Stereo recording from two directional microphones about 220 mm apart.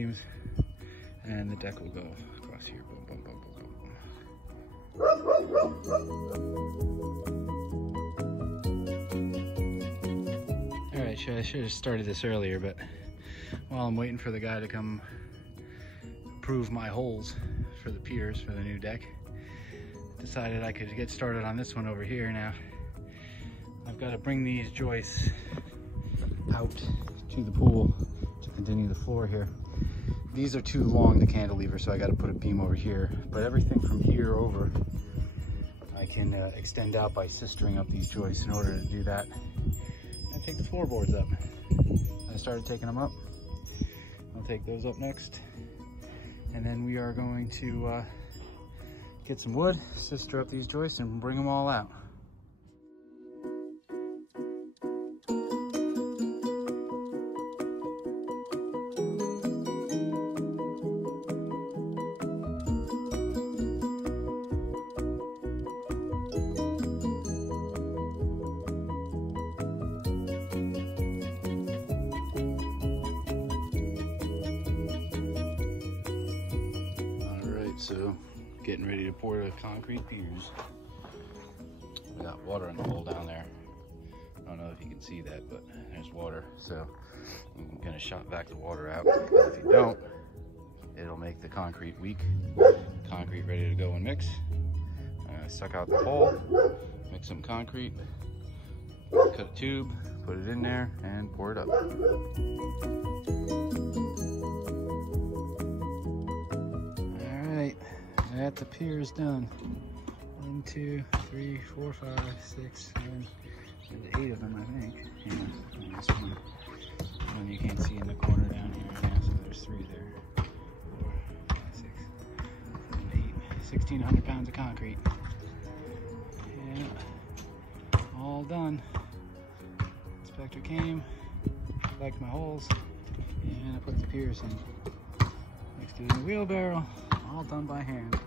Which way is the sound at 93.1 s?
5° left (ahead or behind).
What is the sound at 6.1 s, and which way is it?
Music, centre (ahead or behind).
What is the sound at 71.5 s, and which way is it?
Music, centre (ahead or behind).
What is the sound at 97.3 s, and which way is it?
Speech, 5° left (ahead or behind).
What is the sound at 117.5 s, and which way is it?
Music, centre (ahead or behind).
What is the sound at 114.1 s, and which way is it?
Speech, 10° right (ahead or behind).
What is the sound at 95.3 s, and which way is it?
Speech, 5° left (ahead or behind).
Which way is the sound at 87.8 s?
5° left (ahead or behind).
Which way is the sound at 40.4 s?
10° left (ahead or behind).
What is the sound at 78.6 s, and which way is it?
Speech, 10° left (ahead or behind).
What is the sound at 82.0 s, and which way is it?
Music, 10° left (ahead or behind).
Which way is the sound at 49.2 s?
10° left (ahead or behind).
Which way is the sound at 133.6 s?
Centre (ahead or behind).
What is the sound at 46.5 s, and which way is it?
Speech, 10° left (ahead or behind).